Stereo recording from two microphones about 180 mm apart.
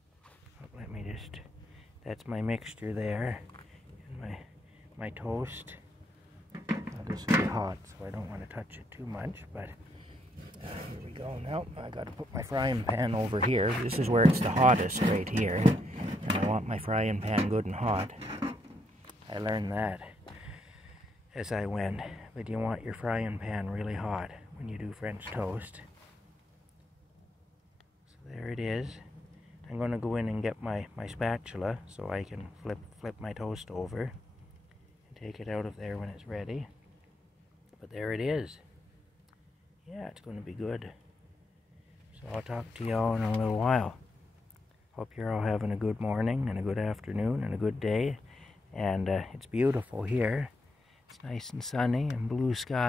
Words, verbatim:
Let me just, that's my mixture there, and my, my toast. Now this will be hot, so I don't want to touch it too much, but uh, here we go. Now I got to put my frying pan over here. This is where it's the hottest, right here, and I want my frying pan good and hot. I learned that as I went, but you want your frying pan really hot when you do French toast. So there it is. I'm going to go in and get my, my spatula so I can flip, flip my toast over and take it out of there when it's ready. But there it is. Yeah, it's going to be good. So I'll talk to y'all in a little while. Hope you're all having a good morning and a good afternoon and a good day. And uh, it's beautiful here. It's nice and sunny and blue sky.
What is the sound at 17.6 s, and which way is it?
Speech, 35° right (ahead or behind).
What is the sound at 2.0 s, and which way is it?
Speech, 5° right (ahead or behind).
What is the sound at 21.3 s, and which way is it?
Speech, 5° right (ahead or behind).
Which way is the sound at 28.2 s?
Centre (ahead or behind).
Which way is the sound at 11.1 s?
30° right (ahead or behind).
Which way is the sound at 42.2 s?
Centre (ahead or behind).